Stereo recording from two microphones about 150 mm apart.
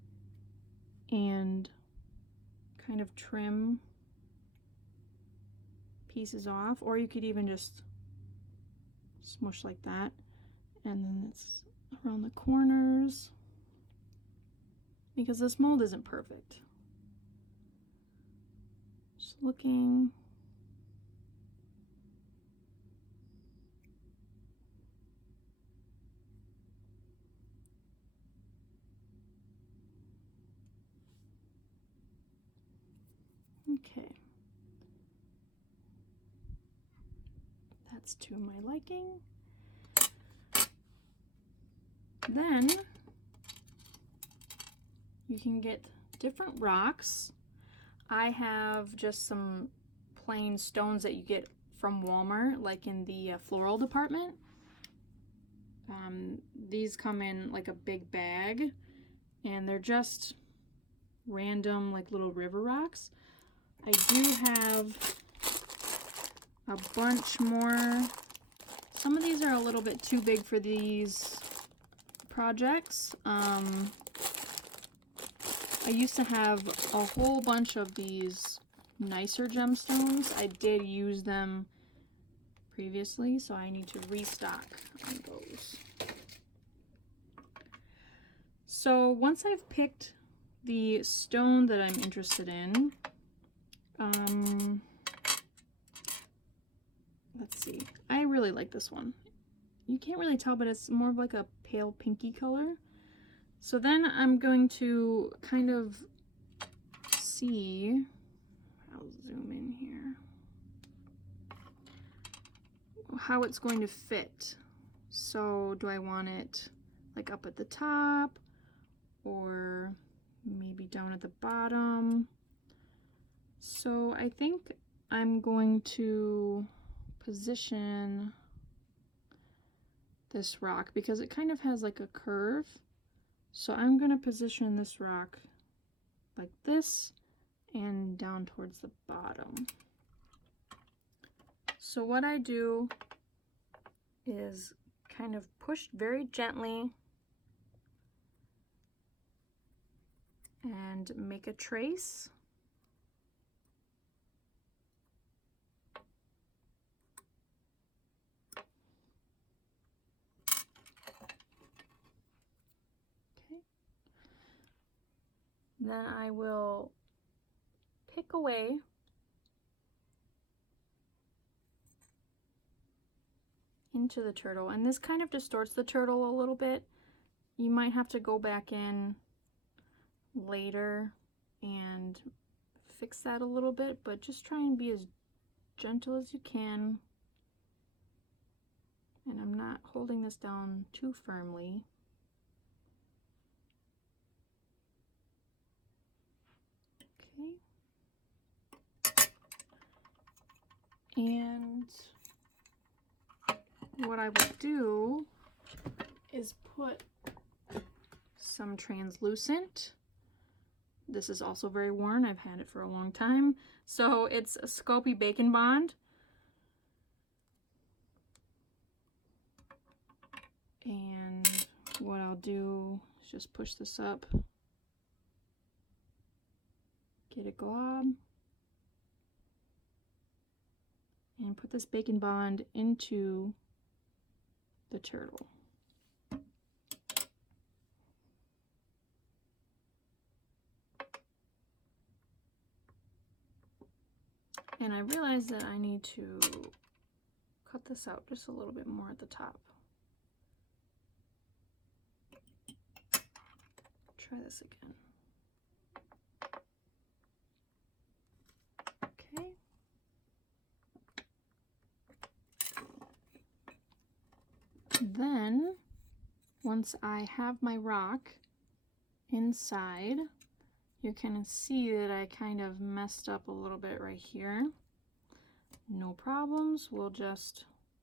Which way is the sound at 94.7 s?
65° left (ahead or behind).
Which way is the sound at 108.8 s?
20° right (ahead or behind).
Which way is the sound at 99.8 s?
35° right (ahead or behind).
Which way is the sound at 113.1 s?
25° right (ahead or behind).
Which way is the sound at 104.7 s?
35° right (ahead or behind).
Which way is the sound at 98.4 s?
35° right (ahead or behind).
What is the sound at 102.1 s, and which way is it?
Speech, 45° right (ahead or behind).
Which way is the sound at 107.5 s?
25° right (ahead or behind).